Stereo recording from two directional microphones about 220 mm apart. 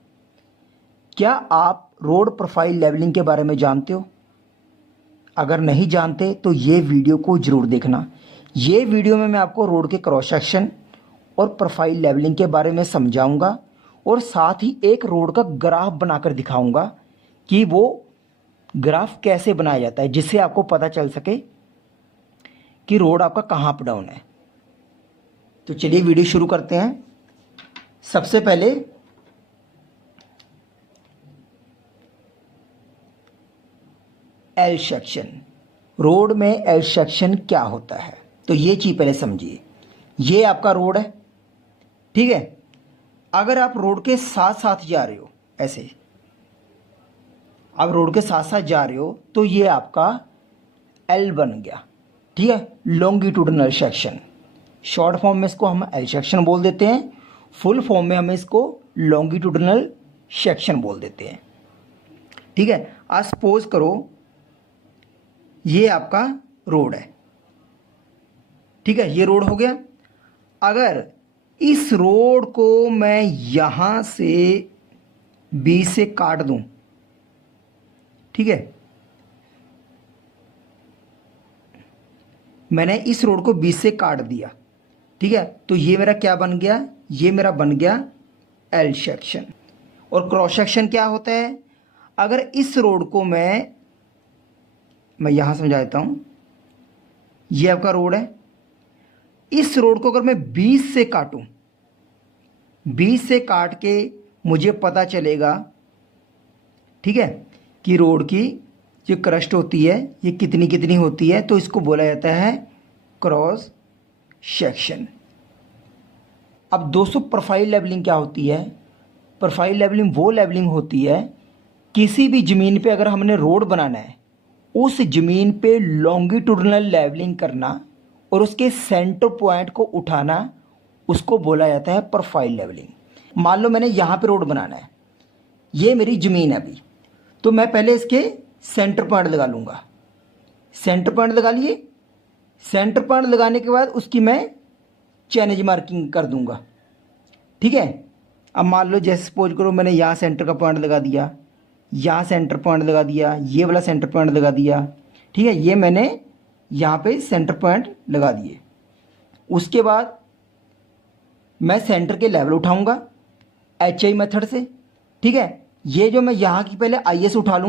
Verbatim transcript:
क्या आप road profile levelling के बारे में जानते हो? अगर नहीं जानते तो ये वीडियो को जरूर देखना। ये वीडियो में मैं आपको रोड के क्रॉस सेक्शन और प्रोफाइल लेवलिंग के बारे में समझाऊंगा और साथ ही एक रोड का ग्राफ बनाकर दिखाऊंगा कि वो ग्राफ कैसे बनाया जाता है, जिससे आपको पता चल सके कि रोड आपका कहाँ अप डाउन है। तो चलिए वीडियो शुरू करते हैं। सबसे पहले एल सेक्शन, रोड में एल सेक्शन क्या होता है तो ये चीज पहले समझिए। ये आपका रोड है, ठीक है। अगर आप रोड के साथ साथ जा रहे हो, ऐसे आप रोड के साथ साथ जा रहे हो तो ये आपका एल बन गया, ठीक है, लॉन्गिट्यूडनल सेक्शन। शॉर्ट फॉर्म में इसको हम एल सेक्शन बोल देते हैं, फुल फॉर्म में हम इसको लॉन्गिट्यूडनल सेक्शन बोल देते हैं, ठीक है। आज सपोज करो ये आपका रोड है, ठीक है, ये रोड हो गया। अगर इस रोड को मैं यहां से बी से काट दूं, ठीक है, मैंने इस रोड को बी से काट दिया, ठीक है, तो ये मेरा क्या बन गया? ये मेरा बन गया एल सेक्शन। और क्रॉस सेक्शन क्या होता है? अगर इस रोड को मैं मैं यहां समझा देता हूं, ये आपका रोड है। इस रोड को अगर मैं बीस से काटूं, बीस से काट के मुझे पता चलेगा, ठीक है, कि रोड की जो क्रस्ट होती है ये कितनी कितनी होती है, तो इसको बोला जाता है क्रॉस सेक्शन। अब दोस्तों प्रोफाइल लेवलिंग क्या होती है? प्रोफाइल लेवलिंग वो लेवलिंग होती है, किसी भी ज़मीन पे अगर हमने रोड बनाना है, उस ज़मीन पे लॉन्गिट्यूडनल लेवलिंग करना और उसके सेंटर पॉइंट को उठाना, उसको बोला जाता है प्रोफाइल लेवलिंग। मान लो मैंने यहाँ पे रोड बनाना है, ये मेरी ज़मीन है अभी, तो मैं पहले इसके सेंटर पॉइंट लगा लूँगा। सेंटर पॉइंट लगा लिए, सेंटर पॉइंट लगाने के बाद उसकी मैं चैनज मार्किंग कर दूँगा, ठीक है। अब मान लो जैसे सपोज करो मैंने यहाँ सेंटर का पॉइंट लगा दिया, यहाँ सेंटर पॉइंट लगा दिया, ये वाला सेंटर पॉइंट लगा दिया, ठीक है, ये मैंने यहाँ पे सेंटर पॉइंट लगा दिए। उसके बाद मैं सेंटर के लेवल उठाऊंगा एच आई मेथड से, ठीक है। ये जो मैं यहाँ की पहले आई एस उठा लूँगा,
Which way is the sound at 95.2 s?
40° right (ahead or behind).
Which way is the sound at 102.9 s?
40° right (ahead or behind).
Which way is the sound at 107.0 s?
35° right (ahead or behind).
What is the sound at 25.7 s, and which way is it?
A man's voice, 25° right (ahead or behind).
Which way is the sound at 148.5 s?
35° right (ahead or behind).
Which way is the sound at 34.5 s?
30° right (ahead or behind).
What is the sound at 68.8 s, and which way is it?
A man's voice, 35° right (ahead or behind).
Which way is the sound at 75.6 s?
40° right (ahead or behind).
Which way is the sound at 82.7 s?
40° right (ahead or behind).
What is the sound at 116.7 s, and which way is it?
Speech, 30° right (ahead or behind).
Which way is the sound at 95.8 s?
40° right (ahead or behind).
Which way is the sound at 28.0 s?
20° right (ahead or behind).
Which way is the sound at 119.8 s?
30° right (ahead or behind).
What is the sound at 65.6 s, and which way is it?
Speech, 40° right (ahead or behind).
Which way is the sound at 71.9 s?
40° right (ahead or behind).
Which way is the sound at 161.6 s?
25° right (ahead or behind).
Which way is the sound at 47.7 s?
30° right (ahead or behind).